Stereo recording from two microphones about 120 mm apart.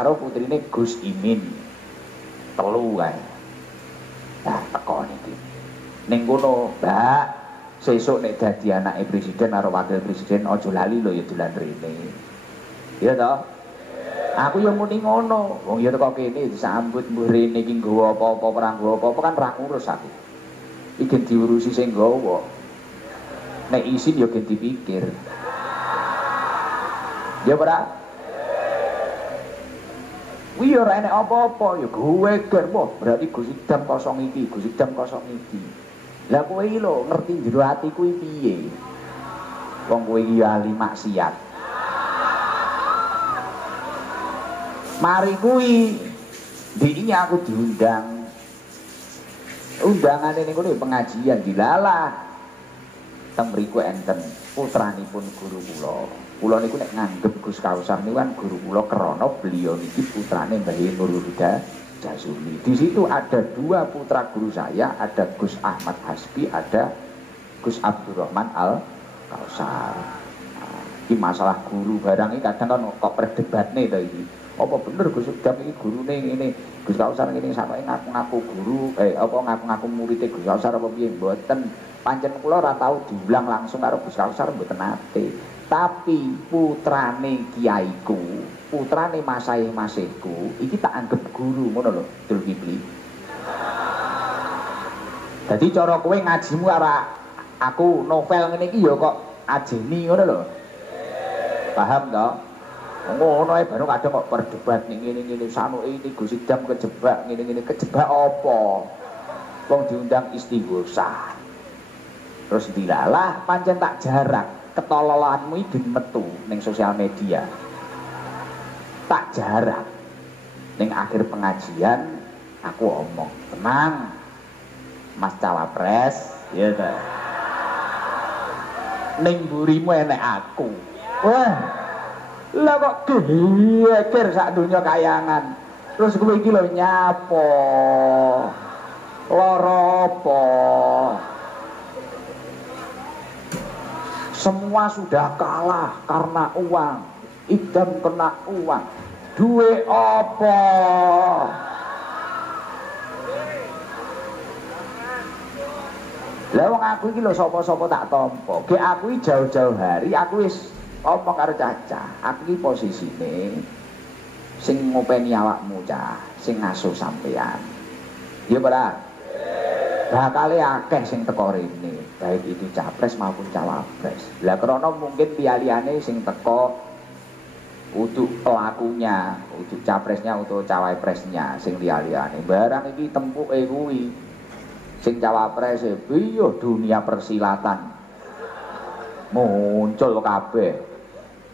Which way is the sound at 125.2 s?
10° right (ahead or behind).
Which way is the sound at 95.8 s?
10° right (ahead or behind).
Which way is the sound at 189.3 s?
10° right (ahead or behind).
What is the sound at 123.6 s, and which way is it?
Speech, 10° right (ahead or behind).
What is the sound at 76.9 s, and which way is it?
A woman's voice, 5° right (ahead or behind).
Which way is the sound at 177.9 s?
10° right (ahead or behind).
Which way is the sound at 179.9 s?
10° right (ahead or behind).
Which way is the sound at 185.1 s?
10° right (ahead or behind).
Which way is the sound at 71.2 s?
5° right (ahead or behind).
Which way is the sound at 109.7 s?
10° right (ahead or behind).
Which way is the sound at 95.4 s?
10° right (ahead or behind).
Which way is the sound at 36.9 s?
5° right (ahead or behind).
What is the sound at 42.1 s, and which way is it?
Snicker, 10° right (ahead or behind).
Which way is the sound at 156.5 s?
5° right (ahead or behind).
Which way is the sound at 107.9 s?
5° right (ahead or behind).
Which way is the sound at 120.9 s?
5° right (ahead or behind).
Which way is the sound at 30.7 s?
10° right (ahead or behind).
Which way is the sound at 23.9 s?
10° right (ahead or behind).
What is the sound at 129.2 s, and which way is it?
Speech, 10° right (ahead or behind).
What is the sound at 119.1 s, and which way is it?
Speech, 10° right (ahead or behind).